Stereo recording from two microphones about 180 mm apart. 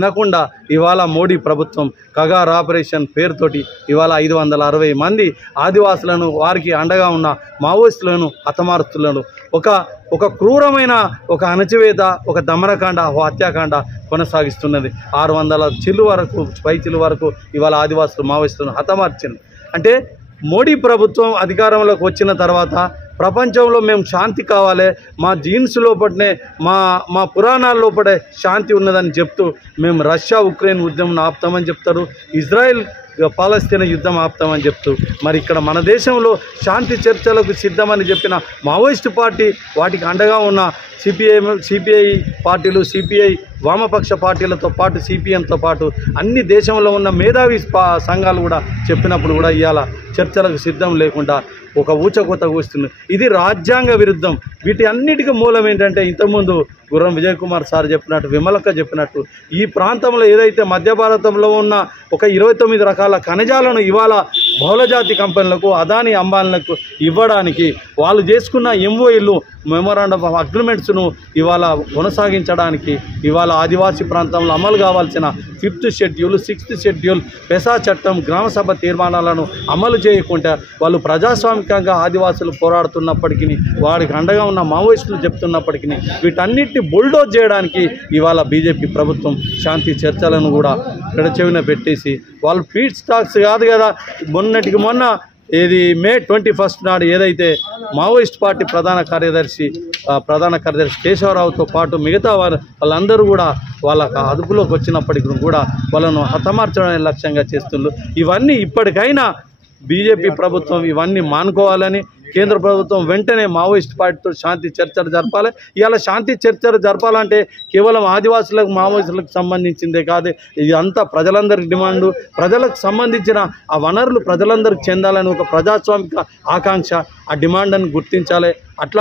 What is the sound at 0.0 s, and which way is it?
A man's voice, 15° left (ahead or behind).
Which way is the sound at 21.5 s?
15° left (ahead or behind).